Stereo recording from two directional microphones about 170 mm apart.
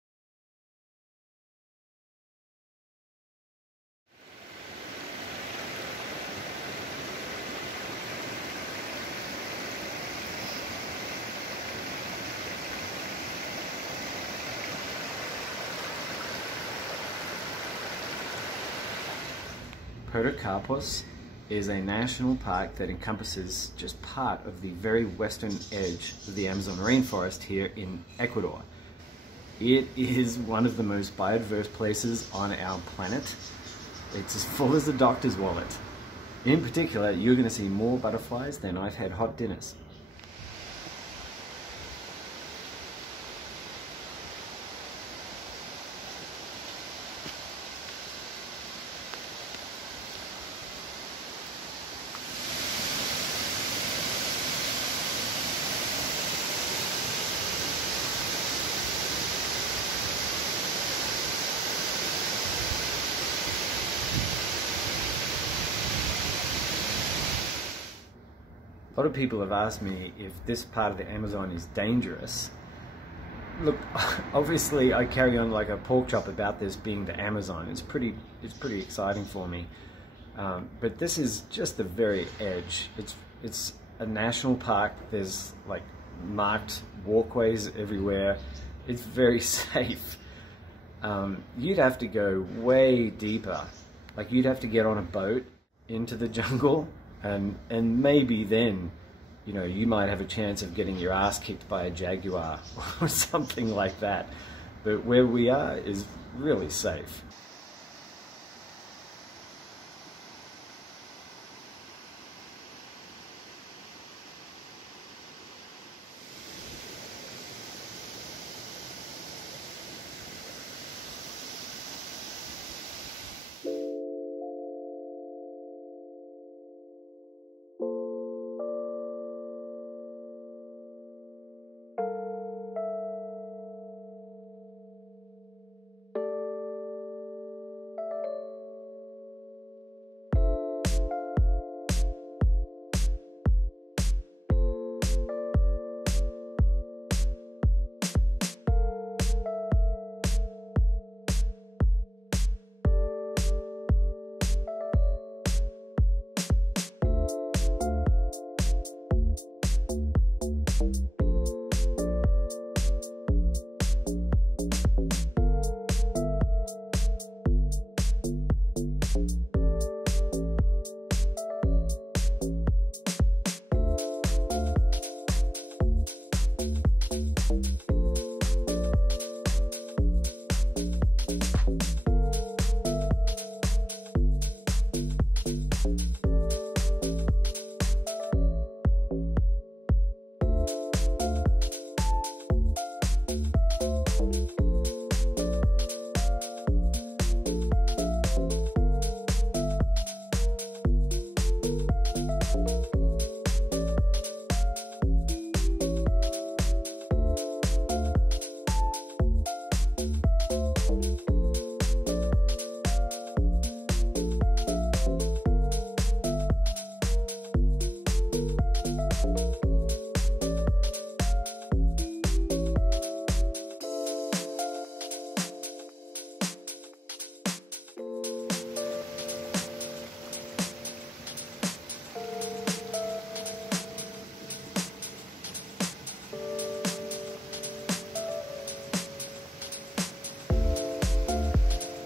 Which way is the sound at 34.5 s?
25° left (ahead or behind).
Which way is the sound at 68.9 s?
20° left (ahead or behind).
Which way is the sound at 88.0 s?
25° left (ahead or behind).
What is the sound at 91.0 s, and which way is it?
Speech, 25° left (ahead or behind).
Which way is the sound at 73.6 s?
20° left (ahead or behind).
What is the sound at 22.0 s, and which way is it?
Speech, 25° left (ahead or behind).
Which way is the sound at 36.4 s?
25° left (ahead or behind).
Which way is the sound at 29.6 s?
25° left (ahead or behind).